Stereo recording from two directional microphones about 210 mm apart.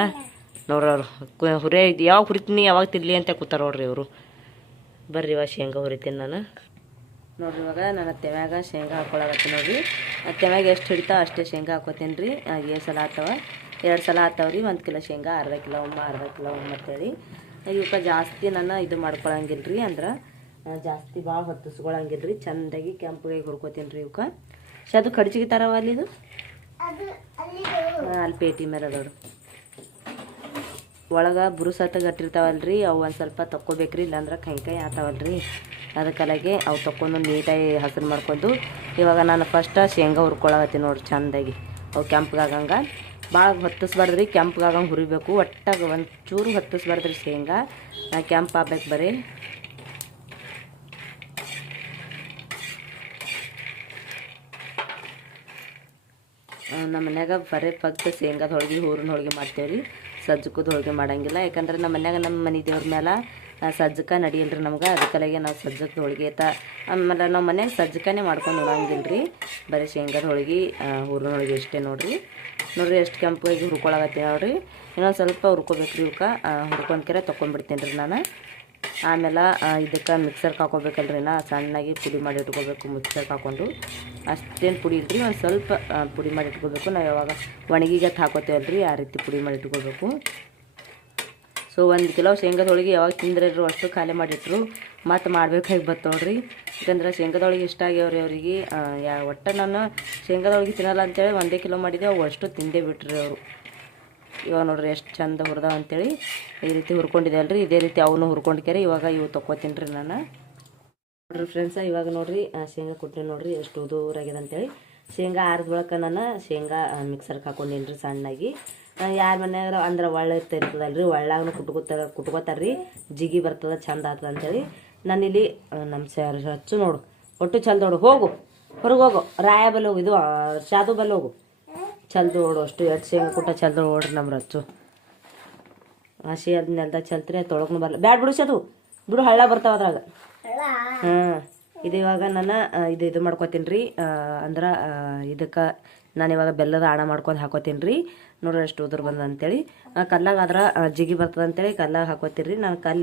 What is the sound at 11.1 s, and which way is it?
A woman's voice, 50° right (ahead or behind).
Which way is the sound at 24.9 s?
40° right (ahead or behind).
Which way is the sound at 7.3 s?
50° right (ahead or behind).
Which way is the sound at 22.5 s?
40° right (ahead or behind).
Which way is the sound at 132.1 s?
30° right (ahead or behind).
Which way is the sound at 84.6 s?
50° right (ahead or behind).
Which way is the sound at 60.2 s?
50° right (ahead or behind).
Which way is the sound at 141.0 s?
35° right (ahead or behind).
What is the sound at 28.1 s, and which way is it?
A woman's voice, 50° right (ahead or behind).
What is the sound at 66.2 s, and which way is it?
Speech, 50° right (ahead or behind).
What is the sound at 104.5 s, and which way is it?
Speech, 50° right (ahead or behind).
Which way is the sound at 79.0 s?
50° right (ahead or behind).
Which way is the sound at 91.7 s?
50° right (ahead or behind).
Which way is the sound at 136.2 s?
35° right (ahead or behind).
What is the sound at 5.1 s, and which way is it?
Speech, 5° left (ahead or behind).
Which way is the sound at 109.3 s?
50° right (ahead or behind).